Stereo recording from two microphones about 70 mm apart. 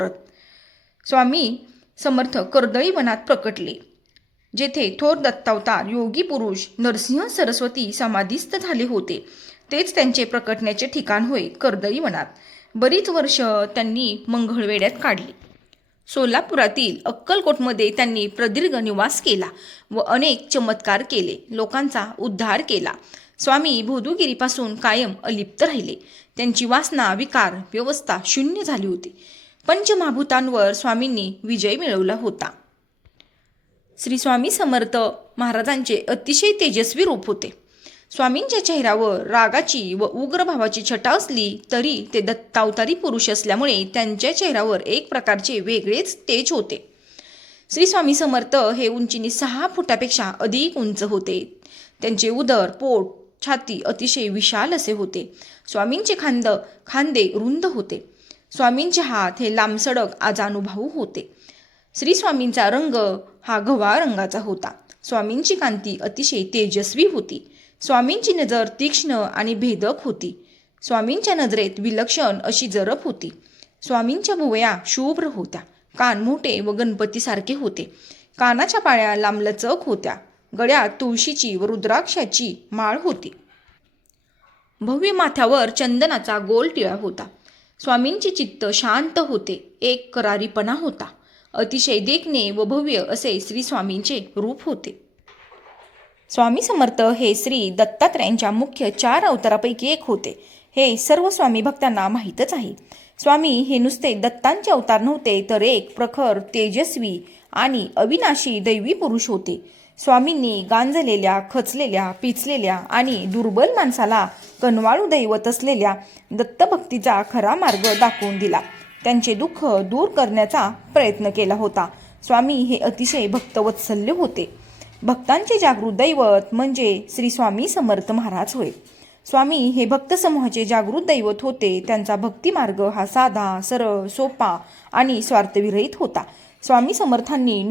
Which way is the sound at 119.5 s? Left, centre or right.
Right.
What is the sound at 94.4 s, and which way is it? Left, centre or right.
A woman's voice, centre.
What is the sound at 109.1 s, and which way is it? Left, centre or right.
Speech, right.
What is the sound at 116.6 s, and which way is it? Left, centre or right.
A woman's voice, right.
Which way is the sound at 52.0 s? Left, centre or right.
Right.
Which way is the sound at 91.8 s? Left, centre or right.
Right.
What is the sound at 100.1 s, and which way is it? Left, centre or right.
A woman's voice, right.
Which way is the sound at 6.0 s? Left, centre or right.
Right.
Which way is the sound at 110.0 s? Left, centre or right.
Right.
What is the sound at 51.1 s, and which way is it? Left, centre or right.
A woman's voice, right.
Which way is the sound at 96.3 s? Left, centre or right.
Centre.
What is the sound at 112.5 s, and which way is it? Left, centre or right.
A woman's voice, right.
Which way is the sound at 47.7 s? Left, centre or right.
Right.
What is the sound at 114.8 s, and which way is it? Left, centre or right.
A woman's voice, right.